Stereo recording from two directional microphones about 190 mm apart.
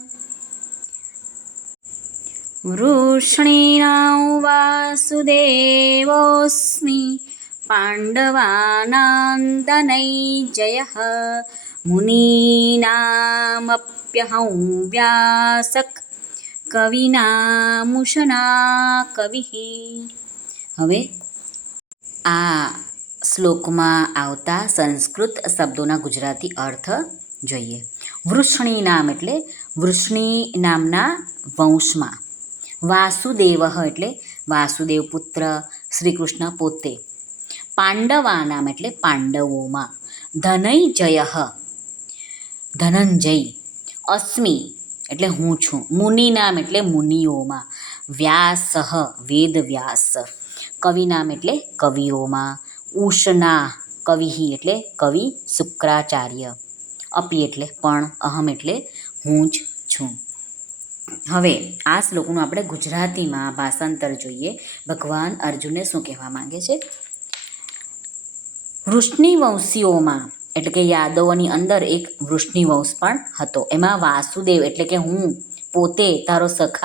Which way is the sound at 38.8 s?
20° right (ahead or behind).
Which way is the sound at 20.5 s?
35° right (ahead or behind).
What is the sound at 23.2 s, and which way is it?
A woman's voice, 20° right (ahead or behind).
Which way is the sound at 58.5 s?
25° right (ahead or behind).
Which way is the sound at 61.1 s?
15° right (ahead or behind).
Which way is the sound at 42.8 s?
20° right (ahead or behind).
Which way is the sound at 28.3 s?
10° right (ahead or behind).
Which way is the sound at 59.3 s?
40° right (ahead or behind).